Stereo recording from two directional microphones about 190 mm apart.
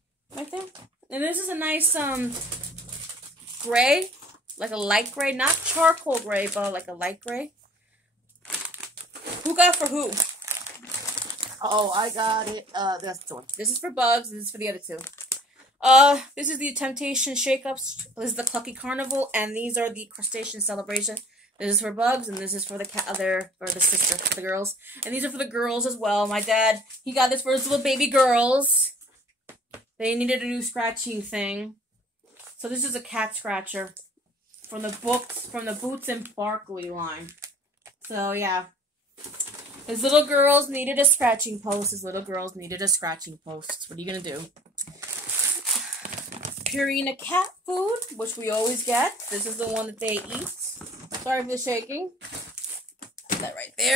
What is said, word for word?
Right there. And this is a nice um gray, like a light gray, not charcoal gray, but like a light gray. Who got for who? Oh, I got it. Uh, that's the one. This is for Bugs. This is for the other two. Uh, this is the Temptation Shake-Ups. This is the Clucky Carnival, and these are the Crustacean Celebration. This is for Bugs, and this is for the other, or the sister, for the girls. And these are for the girls as well. My dad, he got this for his little baby girls. They needed a new scratching thing. So this is a cat scratcher from the books, from the Boots and Barkley line. So, yeah. His little girls needed a scratching post. His little girls needed a scratching post. What are you going to do? Purina cat food, which we always get. This is the one that they eat. Sorry for the shaking. Put that right there.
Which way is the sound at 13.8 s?
5° right (ahead or behind).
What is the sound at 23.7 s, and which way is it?
Speech, 55° right (ahead or behind).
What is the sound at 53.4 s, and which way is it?
Speech, 10° left (ahead or behind).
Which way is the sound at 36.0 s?
10° right (ahead or behind).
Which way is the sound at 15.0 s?
15° left (ahead or behind).